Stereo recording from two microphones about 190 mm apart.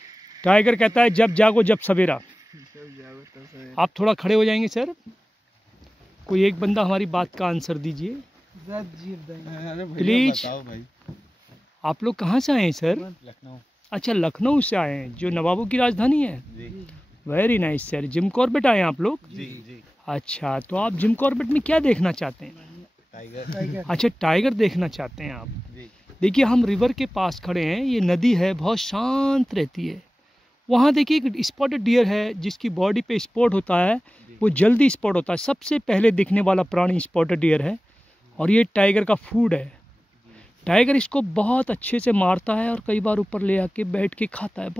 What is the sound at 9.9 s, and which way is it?
Speech, centre (ahead or behind).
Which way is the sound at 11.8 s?
Centre (ahead or behind).